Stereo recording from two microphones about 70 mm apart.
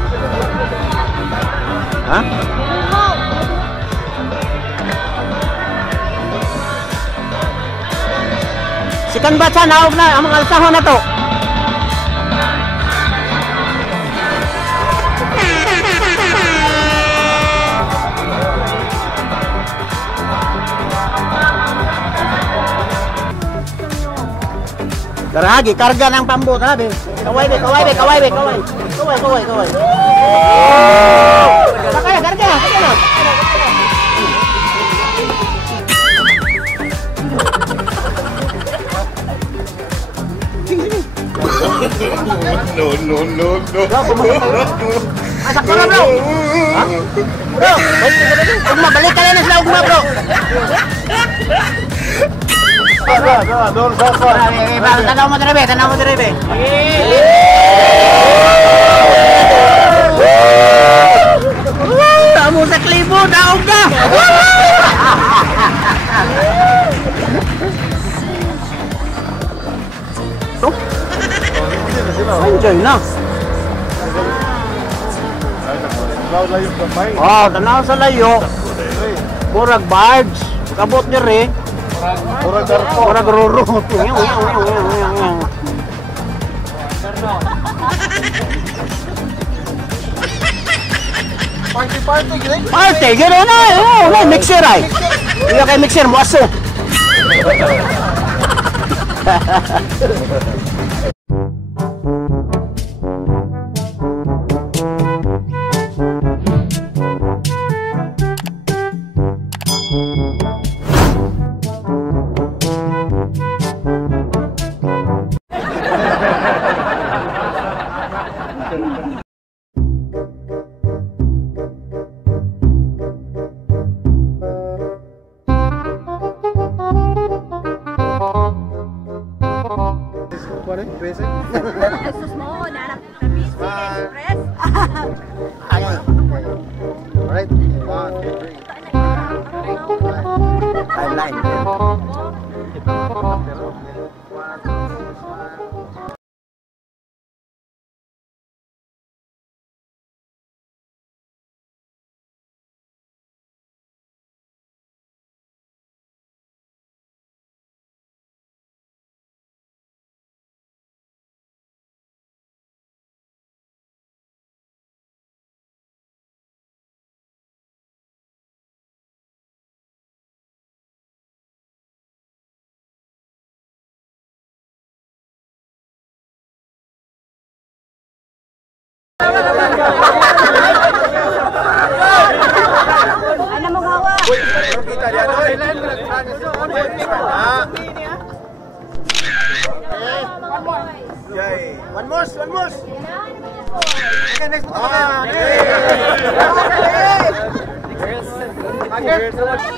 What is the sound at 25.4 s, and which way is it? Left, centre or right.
Speech, centre.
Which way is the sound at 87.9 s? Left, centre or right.
Centre.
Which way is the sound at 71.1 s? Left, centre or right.
Centre.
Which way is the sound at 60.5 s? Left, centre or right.
Centre.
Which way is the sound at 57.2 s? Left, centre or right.
Centre.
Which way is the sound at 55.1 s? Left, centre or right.
Centre.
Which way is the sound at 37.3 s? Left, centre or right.
Centre.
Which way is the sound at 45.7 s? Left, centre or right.
Centre.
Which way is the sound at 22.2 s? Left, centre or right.
Centre.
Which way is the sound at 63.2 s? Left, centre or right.
Centre.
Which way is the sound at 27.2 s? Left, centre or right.
Left.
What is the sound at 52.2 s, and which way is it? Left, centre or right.
Speech, centre.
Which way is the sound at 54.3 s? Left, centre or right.
Centre.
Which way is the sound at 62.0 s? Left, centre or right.
Centre.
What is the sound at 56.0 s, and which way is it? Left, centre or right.
Speech, centre.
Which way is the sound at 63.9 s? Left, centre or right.
Centre.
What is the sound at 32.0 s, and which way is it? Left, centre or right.
Music, left.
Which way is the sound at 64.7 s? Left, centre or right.
Centre.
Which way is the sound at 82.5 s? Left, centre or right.
Centre.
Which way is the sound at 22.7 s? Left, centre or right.
Centre.